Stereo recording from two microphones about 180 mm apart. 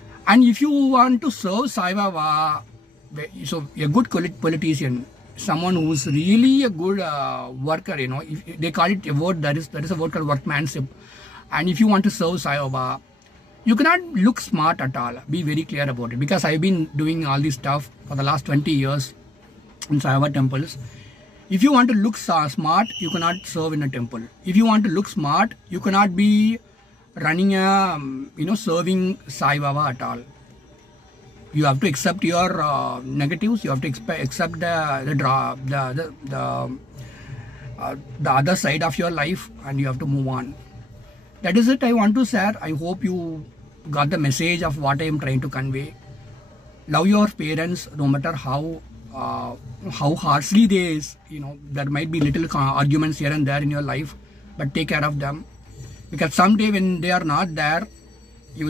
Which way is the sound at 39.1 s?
5° right (ahead or behind).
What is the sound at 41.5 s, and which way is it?
A man's voice, 5° right (ahead or behind).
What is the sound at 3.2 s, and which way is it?
Speech, 5° right (ahead or behind).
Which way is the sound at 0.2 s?
5° right (ahead or behind).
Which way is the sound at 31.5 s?
5° right (ahead or behind).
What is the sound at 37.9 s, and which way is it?
A man's voice, 5° right (ahead or behind).